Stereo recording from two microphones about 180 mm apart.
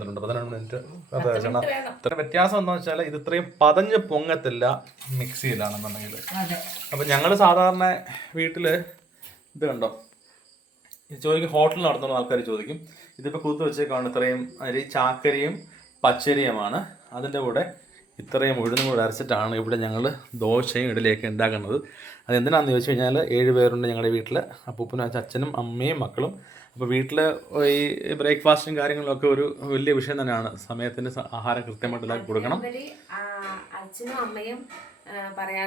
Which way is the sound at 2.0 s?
Centre (ahead or behind).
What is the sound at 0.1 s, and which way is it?
A man's voice, 10° right (ahead or behind).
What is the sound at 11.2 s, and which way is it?
Speech, 25° left (ahead or behind).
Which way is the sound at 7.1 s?
10° left (ahead or behind).